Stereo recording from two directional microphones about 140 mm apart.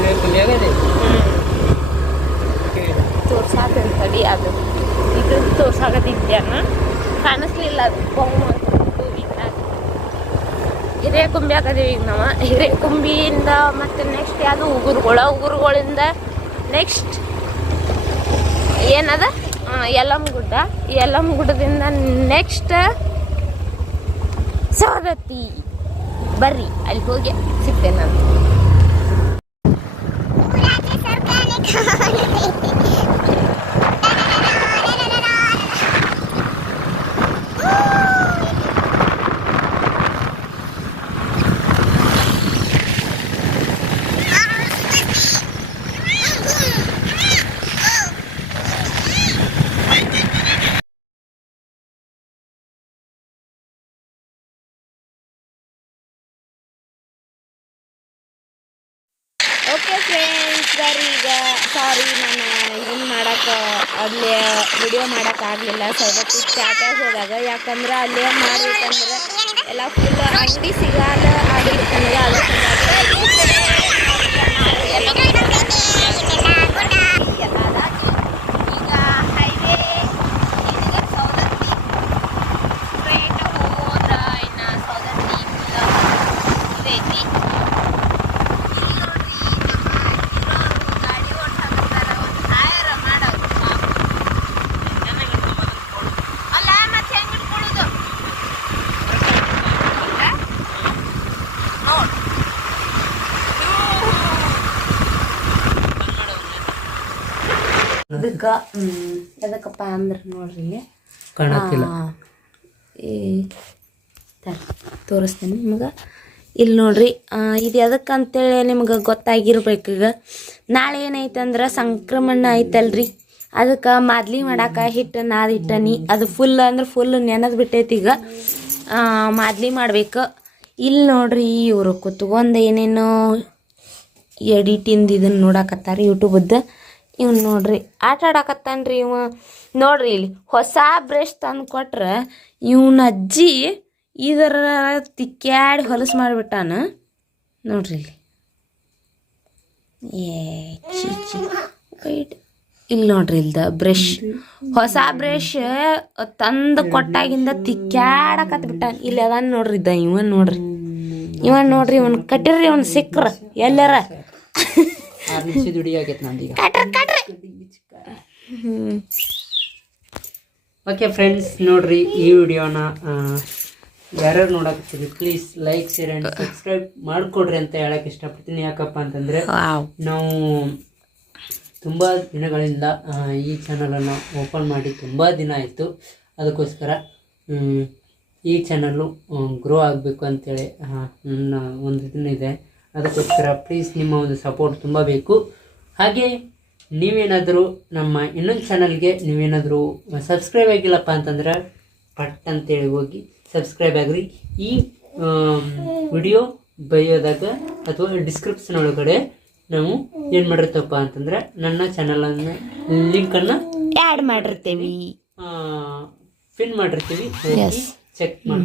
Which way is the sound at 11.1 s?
5° left (ahead or behind).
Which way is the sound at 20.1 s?
10° left (ahead or behind).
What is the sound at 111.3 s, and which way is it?
Speech, 90° left.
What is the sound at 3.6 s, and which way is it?
Vehicle, 20° right (ahead or behind).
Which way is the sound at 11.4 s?
15° right (ahead or behind).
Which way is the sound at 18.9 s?
Centre (ahead or behind).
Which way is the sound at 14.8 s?
5° right (ahead or behind).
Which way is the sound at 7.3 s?
Centre (ahead or behind).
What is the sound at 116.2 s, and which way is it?
A woman's voice, centre (ahead or behind).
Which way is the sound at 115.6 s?
15° left (ahead or behind).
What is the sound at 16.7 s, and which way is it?
Speech, 15° right (ahead or behind).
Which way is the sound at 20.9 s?
15° right (ahead or behind).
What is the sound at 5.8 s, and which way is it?
Vehicle, 10° right (ahead or behind).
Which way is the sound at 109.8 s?
15° left (ahead or behind).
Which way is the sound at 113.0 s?
5° right (ahead or behind).